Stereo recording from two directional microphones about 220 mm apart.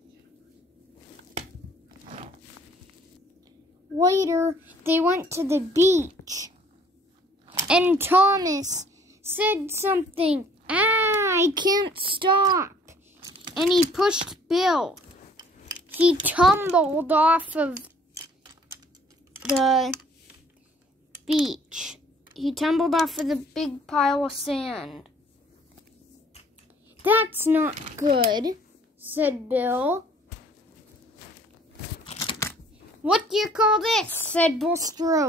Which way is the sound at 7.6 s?
5° right (ahead or behind).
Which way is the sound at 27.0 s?
10° right (ahead or behind).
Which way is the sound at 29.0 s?
10° right (ahead or behind).